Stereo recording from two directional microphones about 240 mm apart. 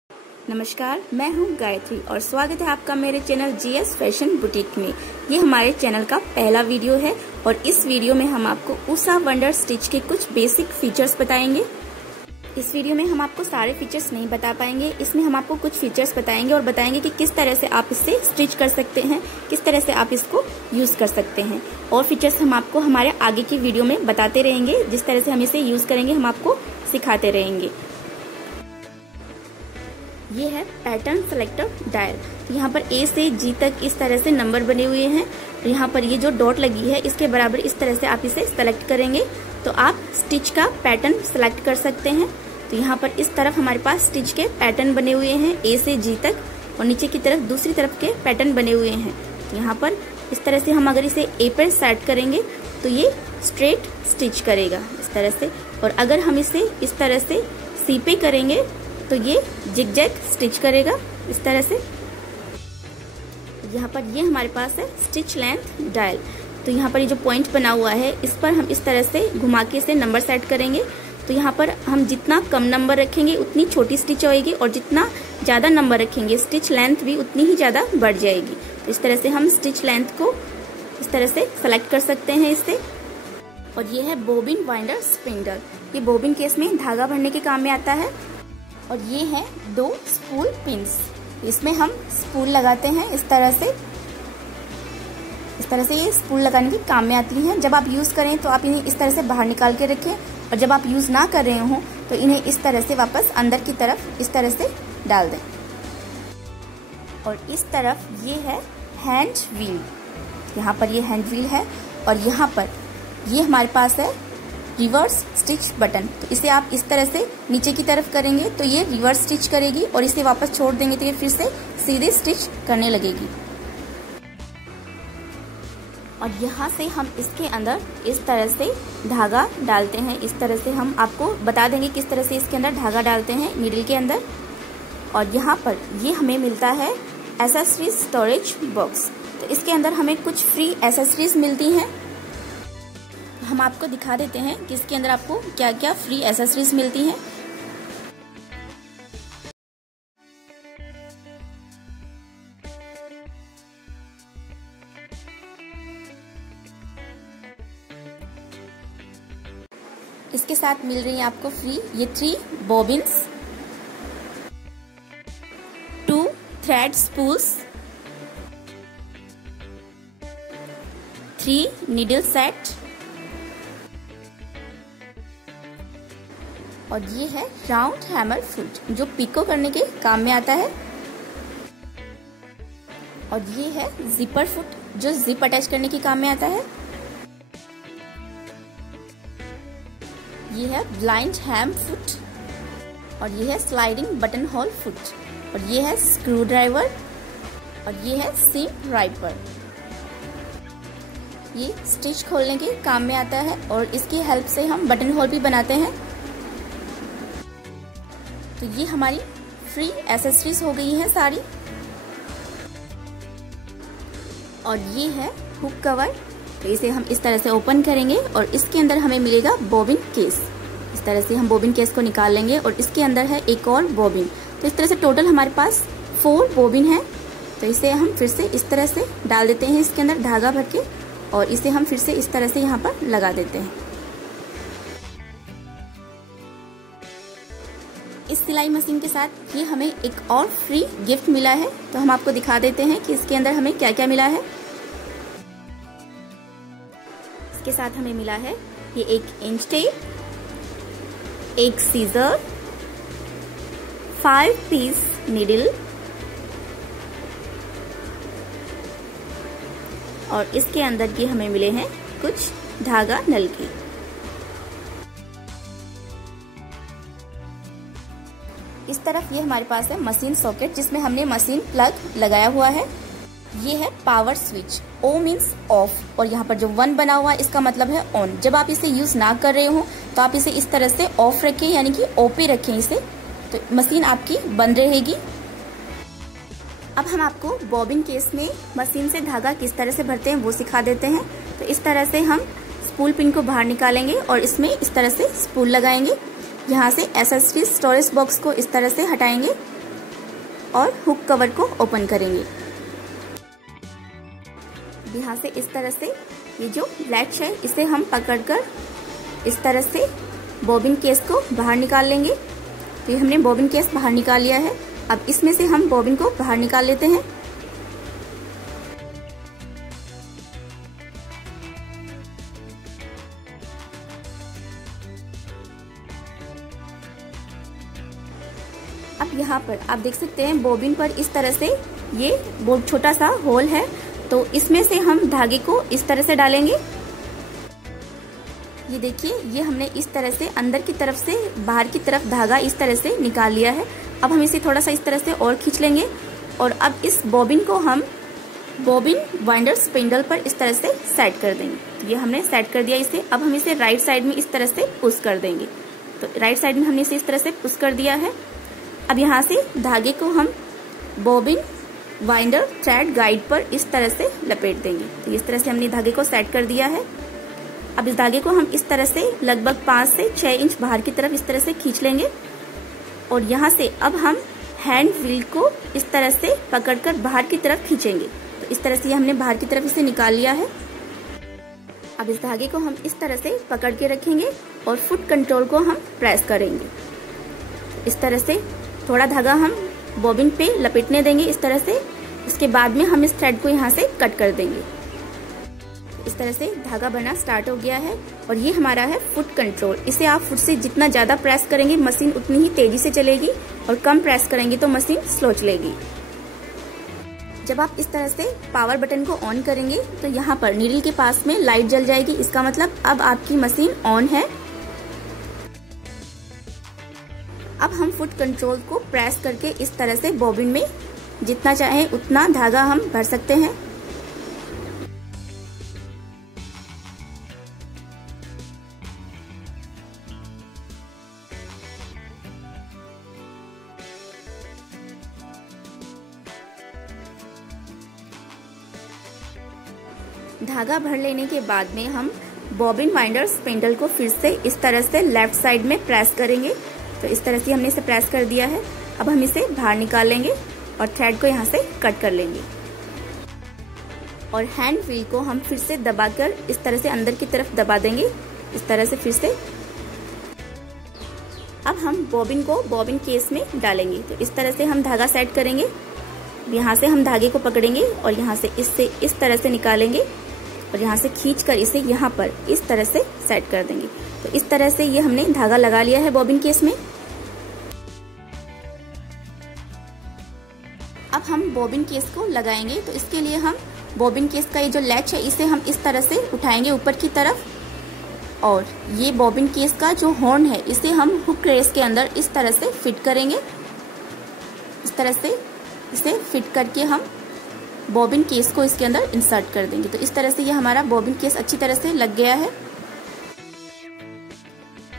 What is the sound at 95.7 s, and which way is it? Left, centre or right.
A woman's voice, centre.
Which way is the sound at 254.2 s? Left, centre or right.
Centre.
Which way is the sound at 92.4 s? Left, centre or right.
Centre.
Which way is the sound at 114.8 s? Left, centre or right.
Centre.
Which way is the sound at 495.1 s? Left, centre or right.
Centre.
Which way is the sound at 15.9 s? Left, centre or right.
Centre.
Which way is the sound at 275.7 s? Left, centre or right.
Centre.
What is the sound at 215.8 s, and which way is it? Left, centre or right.
A woman's voice, centre.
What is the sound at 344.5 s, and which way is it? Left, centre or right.
A woman's voice, centre.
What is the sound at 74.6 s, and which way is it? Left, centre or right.
A woman's voice, centre.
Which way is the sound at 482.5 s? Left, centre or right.
Centre.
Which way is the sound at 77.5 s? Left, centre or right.
Centre.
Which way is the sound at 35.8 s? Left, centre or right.
Centre.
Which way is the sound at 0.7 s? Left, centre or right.
Centre.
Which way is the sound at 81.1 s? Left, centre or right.
Centre.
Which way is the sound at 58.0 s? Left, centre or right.
Centre.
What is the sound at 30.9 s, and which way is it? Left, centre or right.
A woman's voice, centre.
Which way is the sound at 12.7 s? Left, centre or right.
Centre.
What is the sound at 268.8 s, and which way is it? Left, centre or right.
A woman's voice, centre.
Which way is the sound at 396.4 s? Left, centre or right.
Centre.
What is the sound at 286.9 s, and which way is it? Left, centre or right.
A woman's voice, centre.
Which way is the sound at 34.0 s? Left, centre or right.
Centre.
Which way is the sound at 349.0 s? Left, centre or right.
Centre.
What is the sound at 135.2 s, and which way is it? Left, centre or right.
A woman's voice, centre.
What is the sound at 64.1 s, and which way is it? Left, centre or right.
Speech, centre.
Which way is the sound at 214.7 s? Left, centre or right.
Right.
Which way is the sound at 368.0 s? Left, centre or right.
Centre.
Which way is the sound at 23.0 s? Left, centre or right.
Centre.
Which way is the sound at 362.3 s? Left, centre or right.
Centre.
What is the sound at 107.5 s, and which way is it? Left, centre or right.
A woman's voice, centre.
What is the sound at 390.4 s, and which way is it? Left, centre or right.
A woman's voice, centre.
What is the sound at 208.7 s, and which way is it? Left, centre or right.
Speech, right.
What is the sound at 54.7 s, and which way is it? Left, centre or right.
A woman's voice, centre.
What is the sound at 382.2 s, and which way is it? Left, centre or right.
A woman's voice, centre.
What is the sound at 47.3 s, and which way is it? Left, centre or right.
Speech, centre.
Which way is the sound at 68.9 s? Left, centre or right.
Centre.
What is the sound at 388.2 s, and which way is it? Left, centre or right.
A woman's voice, centre.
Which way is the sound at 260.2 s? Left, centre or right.
Centre.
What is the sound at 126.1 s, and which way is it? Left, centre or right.
A woman's voice, centre.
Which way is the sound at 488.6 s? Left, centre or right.
Centre.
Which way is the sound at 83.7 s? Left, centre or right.
Right.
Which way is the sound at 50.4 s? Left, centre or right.
Centre.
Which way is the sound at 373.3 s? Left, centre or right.
Centre.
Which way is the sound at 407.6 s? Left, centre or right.
Centre.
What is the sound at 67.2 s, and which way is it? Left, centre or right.
A woman's voice, centre.